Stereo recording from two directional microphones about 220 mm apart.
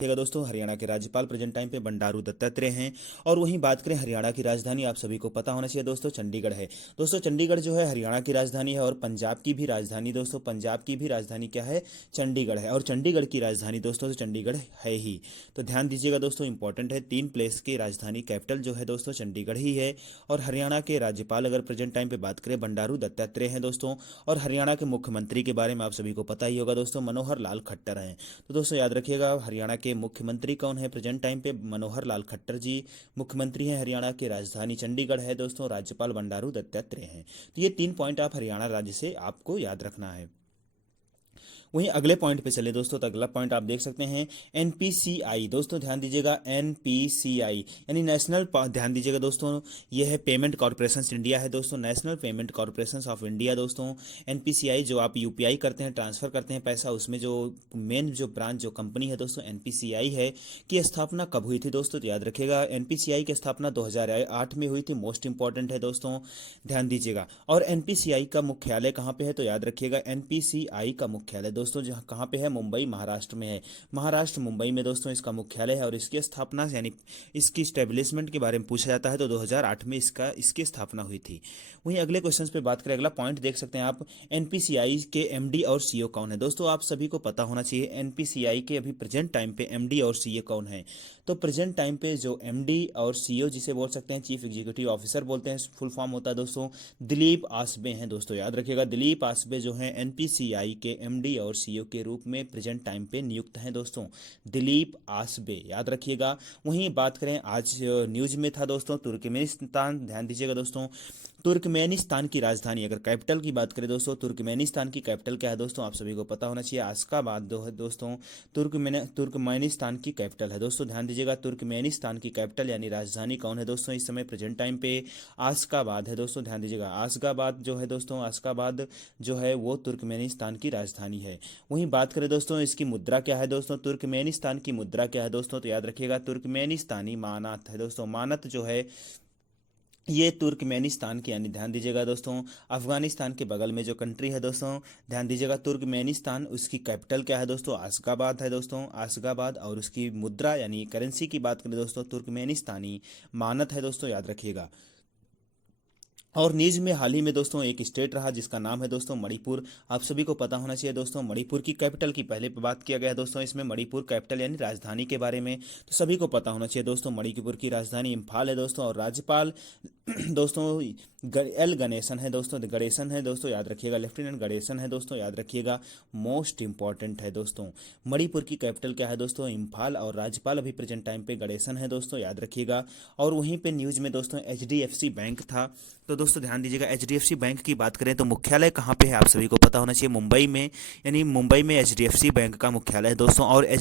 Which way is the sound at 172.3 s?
20° right (ahead or behind).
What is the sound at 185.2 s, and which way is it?
Speech, 35° right (ahead or behind).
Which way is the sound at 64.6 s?
20° right (ahead or behind).